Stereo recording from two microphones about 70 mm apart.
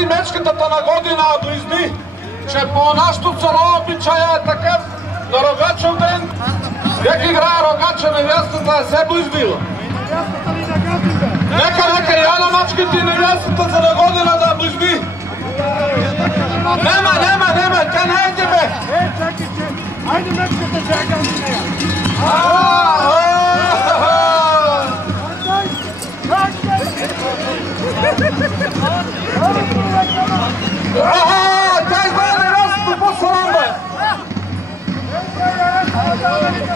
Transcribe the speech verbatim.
Мечката на година близни, че по нашото царо обичая е такъв на рогачев ден, як играе рогача, невестата е се близнила. Нека, нека я на мачките и невестата за на година да близни. Нема, нема, нема, тя не е тебе. Е, чакай, че. Айде мечката, чакам с нея. Ааа, тя избра невестата по салон, бе.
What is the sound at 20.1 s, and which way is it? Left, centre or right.
Cowbell, left.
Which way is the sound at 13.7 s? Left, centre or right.
Left.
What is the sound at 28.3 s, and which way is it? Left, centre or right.
Music, left.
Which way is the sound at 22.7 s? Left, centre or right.
Left.